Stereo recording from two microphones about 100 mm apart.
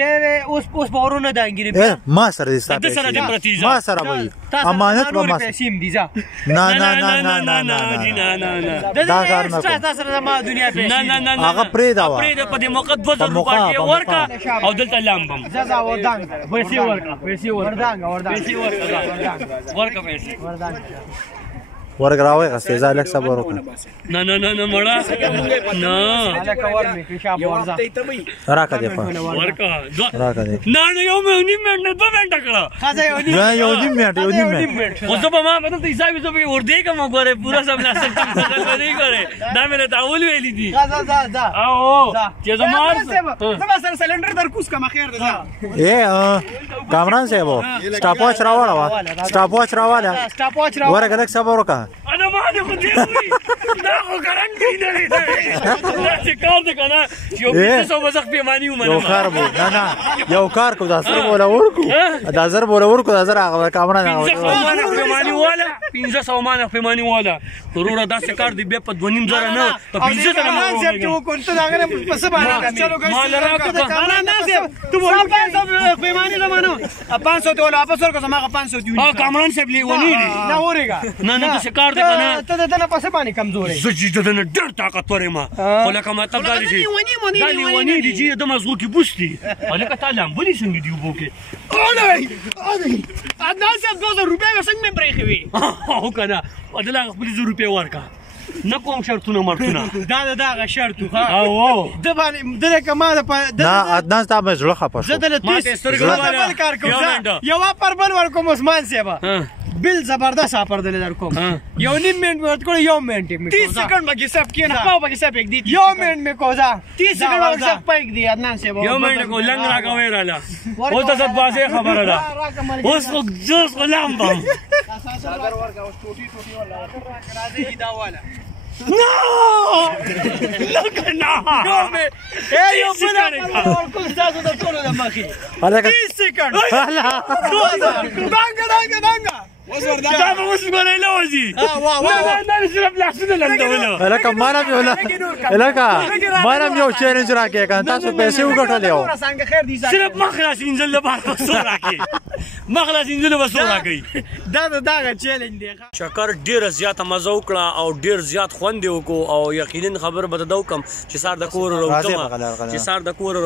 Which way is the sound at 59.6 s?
25° left (ahead or behind).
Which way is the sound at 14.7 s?
90° left.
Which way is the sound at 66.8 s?
35° left (ahead or behind).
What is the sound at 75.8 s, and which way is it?
Speech, 65° left (ahead or behind).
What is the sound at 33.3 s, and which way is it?
A man's voice, 45° left (ahead or behind).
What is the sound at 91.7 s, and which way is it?
Speech, 90° left.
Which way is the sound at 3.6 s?
25° left (ahead or behind).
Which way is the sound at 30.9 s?
90° left.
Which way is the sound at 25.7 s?
90° left.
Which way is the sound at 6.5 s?
30° left (ahead or behind).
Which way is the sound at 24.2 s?
90° left.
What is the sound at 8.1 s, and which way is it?
A man's voice, 90° left.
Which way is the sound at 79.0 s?
45° left (ahead or behind).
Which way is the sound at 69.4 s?
20° left (ahead or behind).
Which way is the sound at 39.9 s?
70° left (ahead or behind).